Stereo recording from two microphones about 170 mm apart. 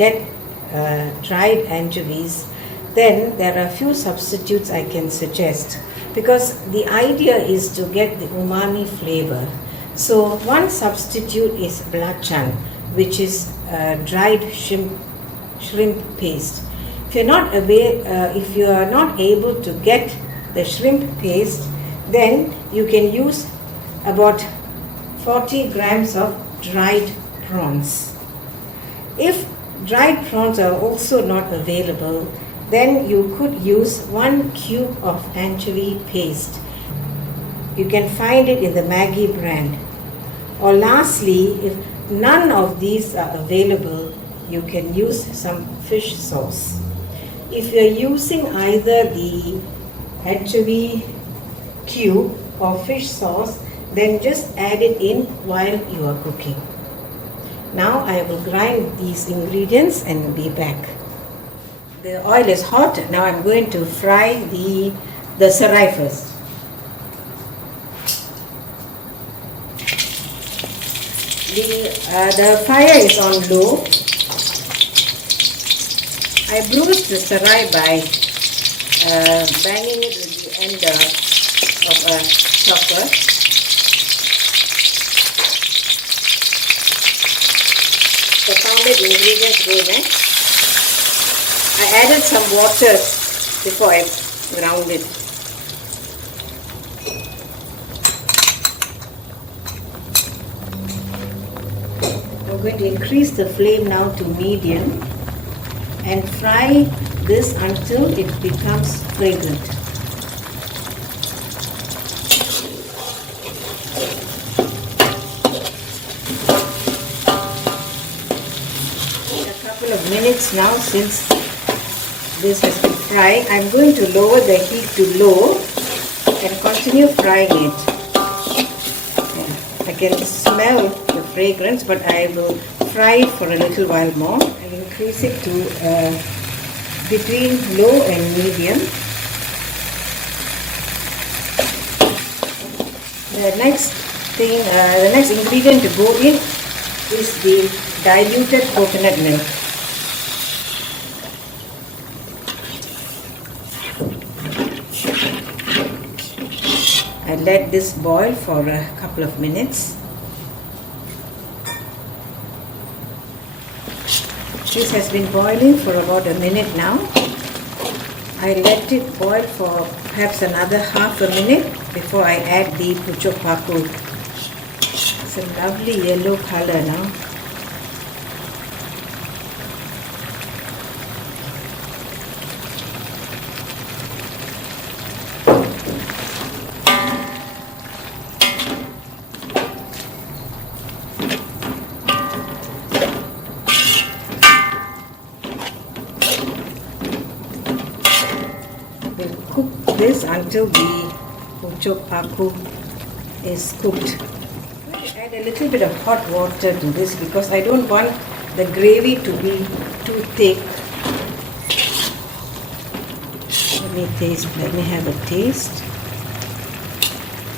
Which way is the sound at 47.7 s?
40° left (ahead or behind).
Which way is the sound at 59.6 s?
40° left (ahead or behind).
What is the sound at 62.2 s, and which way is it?
A woman's voice, 50° left (ahead or behind).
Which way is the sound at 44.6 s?
45° left (ahead or behind).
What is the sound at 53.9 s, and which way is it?
A woman's voice, 50° left (ahead or behind).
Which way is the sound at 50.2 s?
35° left (ahead or behind).